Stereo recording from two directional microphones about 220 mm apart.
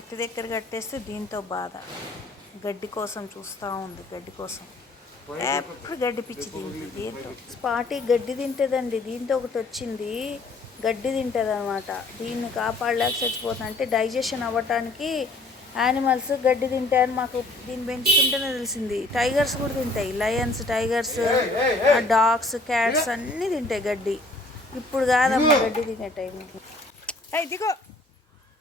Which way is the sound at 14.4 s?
Centre (ahead or behind).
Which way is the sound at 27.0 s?
10° left (ahead or behind).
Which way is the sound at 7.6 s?
Centre (ahead or behind).